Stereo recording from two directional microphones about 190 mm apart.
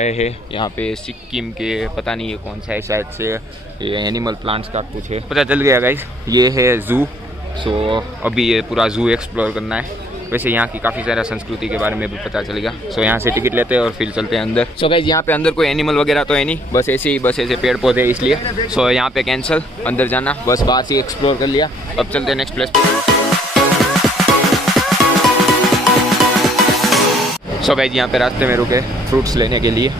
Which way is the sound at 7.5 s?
30° right (ahead or behind).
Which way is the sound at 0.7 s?
Centre (ahead or behind).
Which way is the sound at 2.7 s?
15° right (ahead or behind).